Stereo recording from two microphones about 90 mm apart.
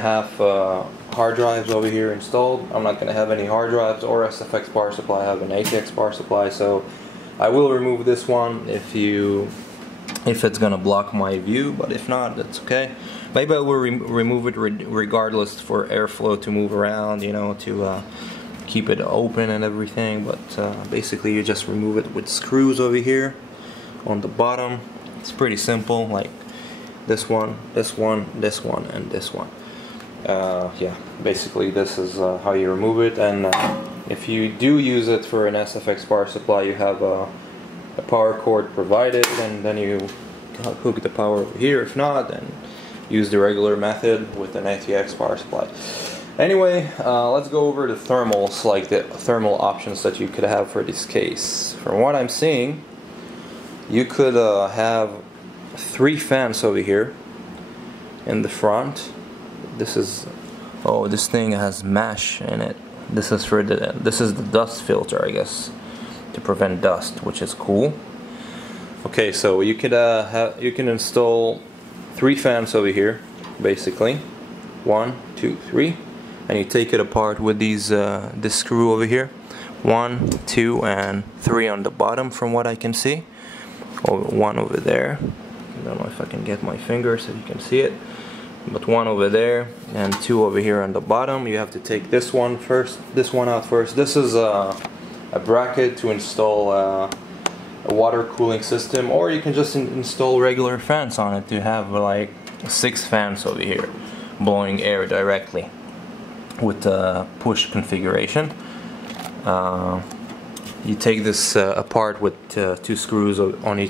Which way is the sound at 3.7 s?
60° left (ahead or behind).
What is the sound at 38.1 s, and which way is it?
Speech, 35° left (ahead or behind).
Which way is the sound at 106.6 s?
35° left (ahead or behind).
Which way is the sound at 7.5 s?
30° left (ahead or behind).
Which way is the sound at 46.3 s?
25° left (ahead or behind).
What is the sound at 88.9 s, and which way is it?
Speech, 15° left (ahead or behind).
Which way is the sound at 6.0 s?
90° left.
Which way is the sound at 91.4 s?
20° right (ahead or behind).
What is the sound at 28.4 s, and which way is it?
Speech, 40° left (ahead or behind).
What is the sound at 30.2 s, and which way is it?
Speech, 65° left (ahead or behind).